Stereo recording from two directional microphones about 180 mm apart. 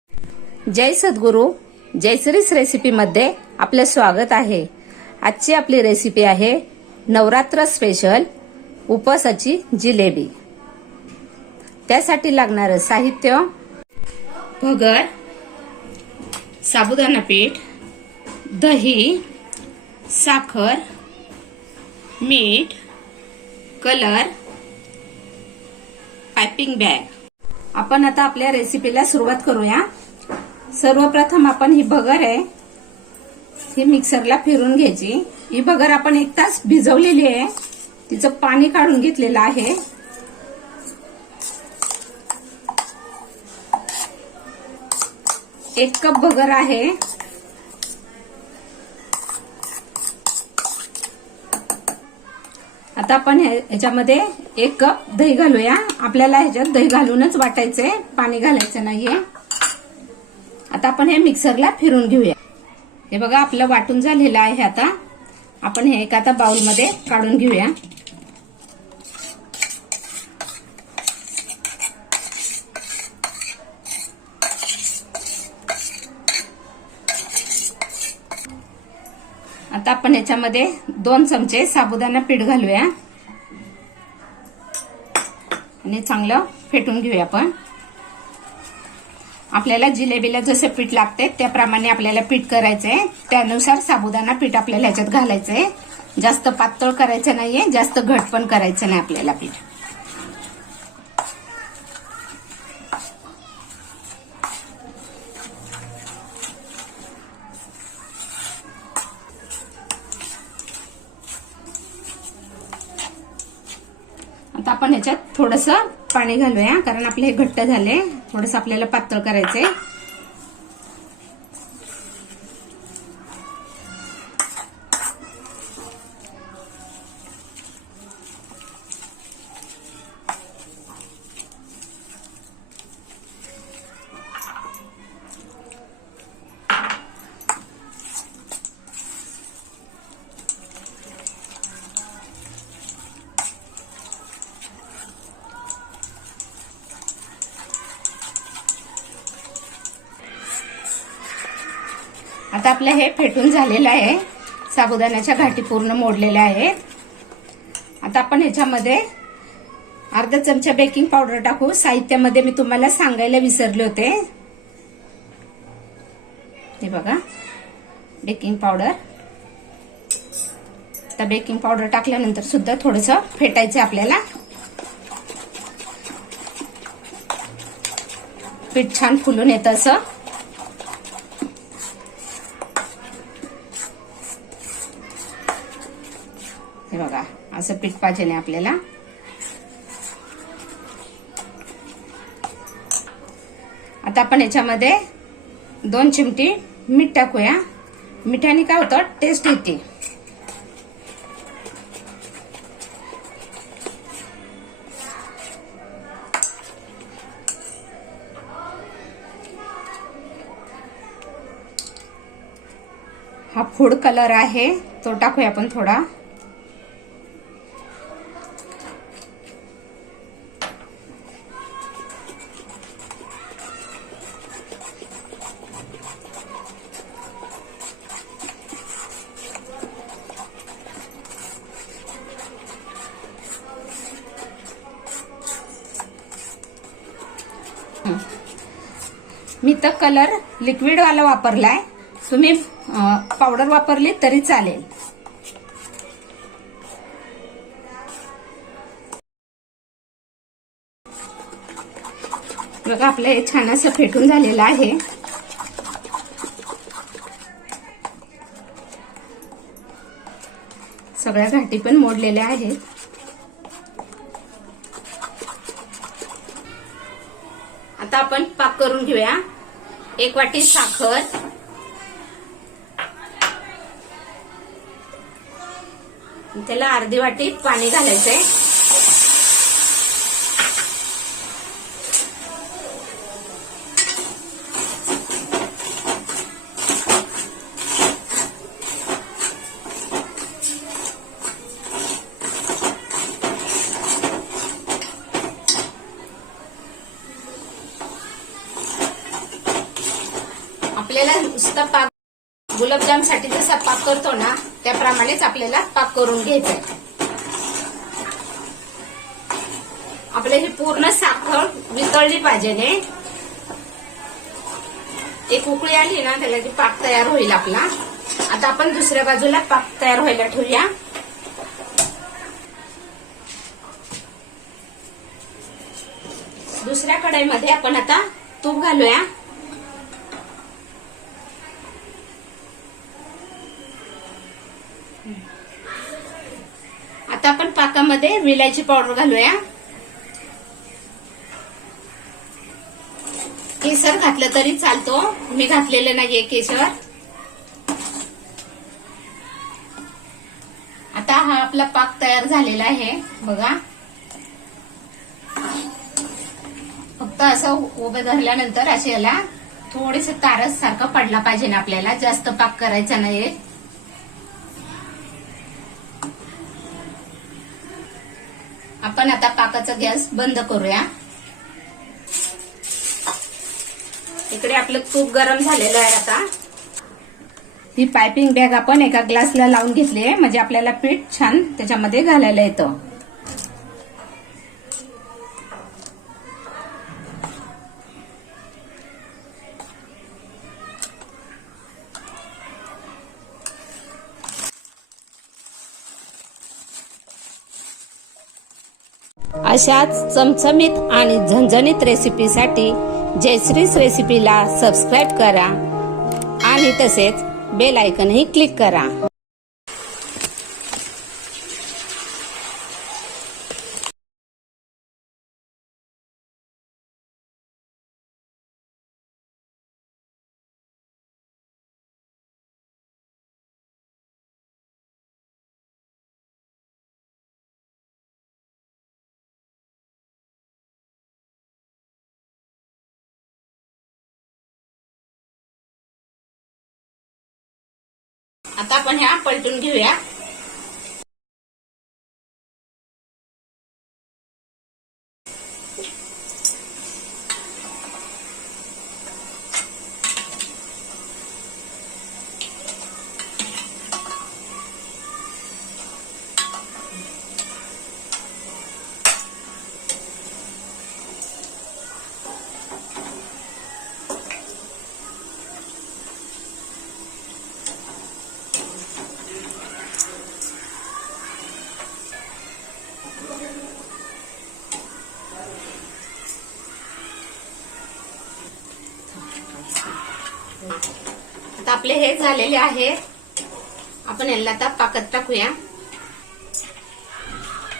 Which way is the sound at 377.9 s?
35° left (ahead or behind).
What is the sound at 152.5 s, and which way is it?
Speech, 45° left (ahead or behind).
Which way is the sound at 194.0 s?
50° left (ahead or behind).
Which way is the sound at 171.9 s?
50° left (ahead or behind).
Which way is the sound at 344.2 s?
35° left (ahead or behind).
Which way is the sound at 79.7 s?
50° left (ahead or behind).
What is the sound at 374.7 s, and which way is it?
Speech, 10° left (ahead or behind).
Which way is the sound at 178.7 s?
60° left (ahead or behind).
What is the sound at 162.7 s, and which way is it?
A woman's voice, 40° left (ahead or behind).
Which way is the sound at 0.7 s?
15° right (ahead or behind).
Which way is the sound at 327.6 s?
30° left (ahead or behind).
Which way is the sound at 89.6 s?
55° left (ahead or behind).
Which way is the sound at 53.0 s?
40° left (ahead or behind).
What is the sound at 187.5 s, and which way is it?
A woman's voice, 55° left (ahead or behind).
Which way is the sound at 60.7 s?
35° left (ahead or behind).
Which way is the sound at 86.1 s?
45° left (ahead or behind).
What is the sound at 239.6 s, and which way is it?
A woman's voice, 55° left (ahead or behind).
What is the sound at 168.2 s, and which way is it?
A woman's voice, 45° left (ahead or behind).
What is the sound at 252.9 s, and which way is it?
A woman's voice, 50° left (ahead or behind).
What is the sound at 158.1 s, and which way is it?
Speech, 45° left (ahead or behind).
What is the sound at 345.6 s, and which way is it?
A woman's voice, 35° left (ahead or behind).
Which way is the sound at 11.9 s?
15° right (ahead or behind).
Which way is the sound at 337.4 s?
35° left (ahead or behind).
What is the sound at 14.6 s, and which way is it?
Speech, 55° left (ahead or behind).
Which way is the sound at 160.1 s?
45° left (ahead or behind).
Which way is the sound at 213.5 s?
50° left (ahead or behind).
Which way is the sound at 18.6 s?
45° left (ahead or behind).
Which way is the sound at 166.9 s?
40° left (ahead or behind).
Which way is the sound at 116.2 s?
45° left (ahead or behind).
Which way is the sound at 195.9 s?
55° left (ahead or behind).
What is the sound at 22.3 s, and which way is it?
Speech, 40° left (ahead or behind).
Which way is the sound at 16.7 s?
50° left (ahead or behind).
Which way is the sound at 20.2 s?
35° left (ahead or behind).